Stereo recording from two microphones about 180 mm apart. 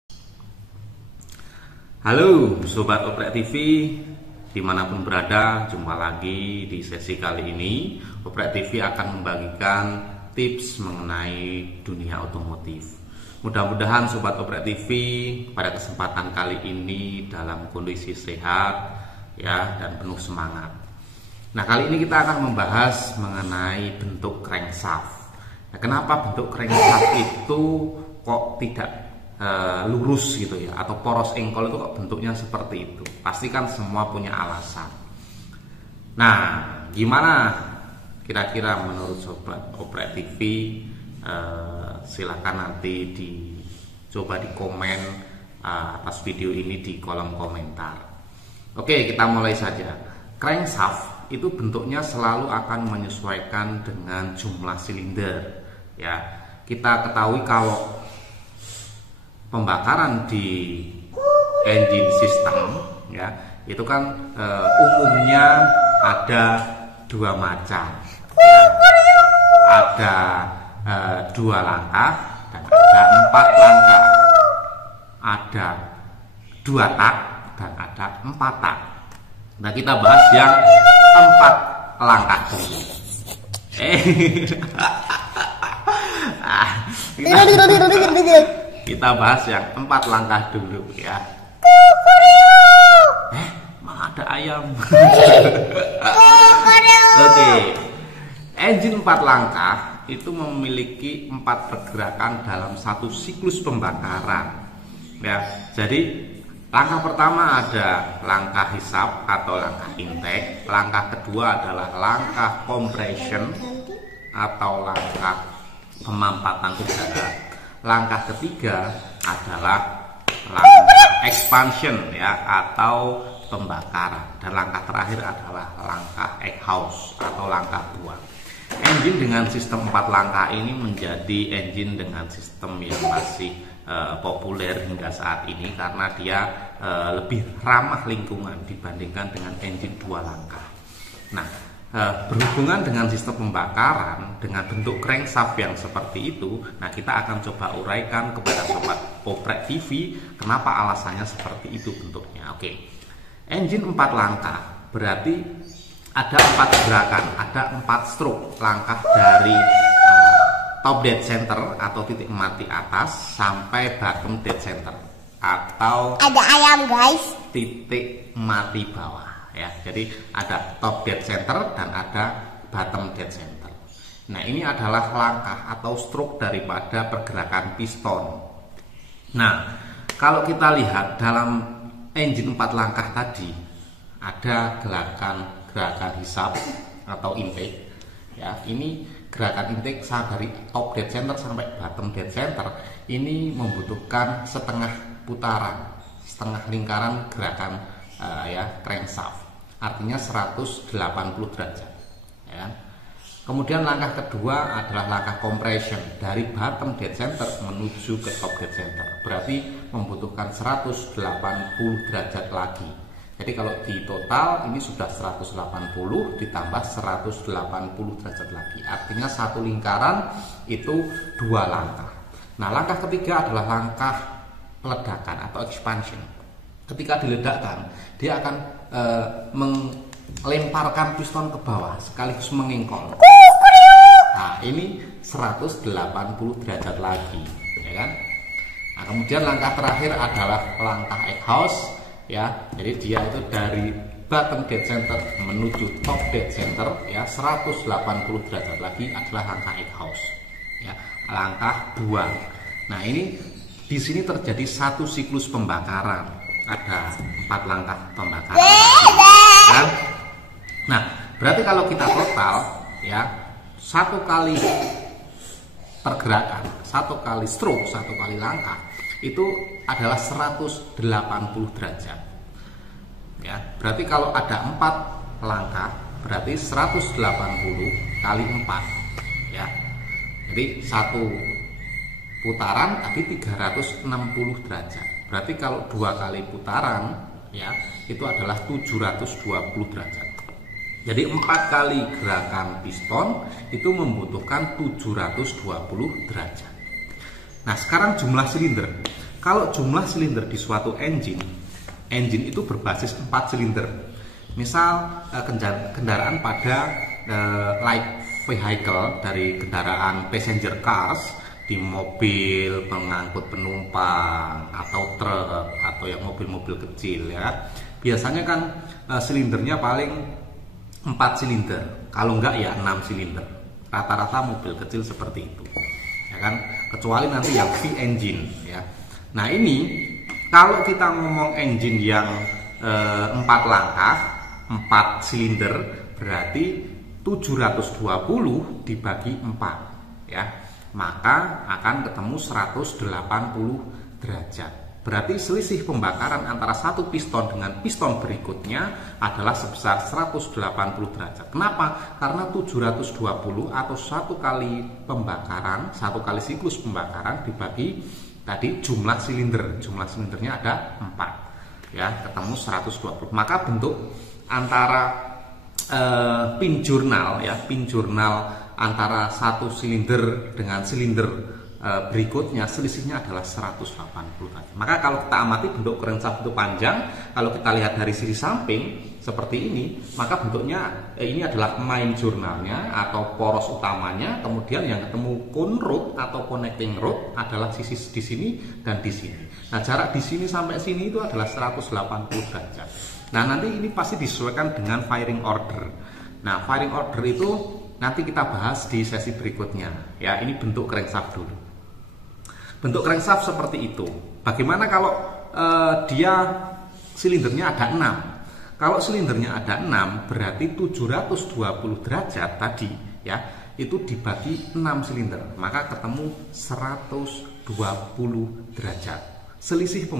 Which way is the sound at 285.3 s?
10° left (ahead or behind).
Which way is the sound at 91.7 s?
25° left (ahead or behind).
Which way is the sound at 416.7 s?
10° left (ahead or behind).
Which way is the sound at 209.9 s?
10° left (ahead or behind).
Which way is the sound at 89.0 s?
Centre (ahead or behind).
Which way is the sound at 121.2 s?
Centre (ahead or behind).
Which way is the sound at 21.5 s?
5° left (ahead or behind).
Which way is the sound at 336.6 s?
5° left (ahead or behind).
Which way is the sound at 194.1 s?
5° left (ahead or behind).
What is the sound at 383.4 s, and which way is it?
A man's voice, 10° left (ahead or behind).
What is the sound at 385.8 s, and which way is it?
A man's voice, 10° left (ahead or behind).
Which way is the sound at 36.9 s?
10° left (ahead or behind).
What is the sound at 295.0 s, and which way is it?
Speech, 10° left (ahead or behind).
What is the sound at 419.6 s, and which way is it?
A man's voice, 10° left (ahead or behind).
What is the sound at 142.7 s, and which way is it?
Speech, 10° left (ahead or behind).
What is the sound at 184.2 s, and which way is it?
A man's voice, 10° left (ahead or behind).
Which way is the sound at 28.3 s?
10° left (ahead or behind).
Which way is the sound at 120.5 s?
10° left (ahead or behind).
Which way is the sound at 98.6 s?
5° left (ahead or behind).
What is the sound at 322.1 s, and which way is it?
Mantra, 10° left (ahead or behind).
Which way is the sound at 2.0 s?
5° left (ahead or behind).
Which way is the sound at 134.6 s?
5° left (ahead or behind).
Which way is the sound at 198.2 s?
5° left (ahead or behind).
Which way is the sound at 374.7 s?
10° left (ahead or behind).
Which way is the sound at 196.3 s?
5° left (ahead or behind).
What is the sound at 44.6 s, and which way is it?
Speech, 5° left (ahead or behind).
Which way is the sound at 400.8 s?
5° left (ahead or behind).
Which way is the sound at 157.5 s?
5° left (ahead or behind).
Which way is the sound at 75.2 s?
10° left (ahead or behind).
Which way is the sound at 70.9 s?
10° left (ahead or behind).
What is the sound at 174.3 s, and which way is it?
A man's voice, 10° left (ahead or behind).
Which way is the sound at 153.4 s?
10° left (ahead or behind).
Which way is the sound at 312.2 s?
10° left (ahead or behind).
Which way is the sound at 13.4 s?
10° left (ahead or behind).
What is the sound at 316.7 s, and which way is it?
Speech, 5° left (ahead or behind).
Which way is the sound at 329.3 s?
10° left (ahead or behind).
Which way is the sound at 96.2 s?
60° left (ahead or behind).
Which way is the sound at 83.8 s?
Centre (ahead or behind).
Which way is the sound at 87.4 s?
25° left (ahead or behind).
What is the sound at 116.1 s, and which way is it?
Speech, 5° left (ahead or behind).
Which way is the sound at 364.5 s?
5° left (ahead or behind).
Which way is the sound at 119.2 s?
5° left (ahead or behind).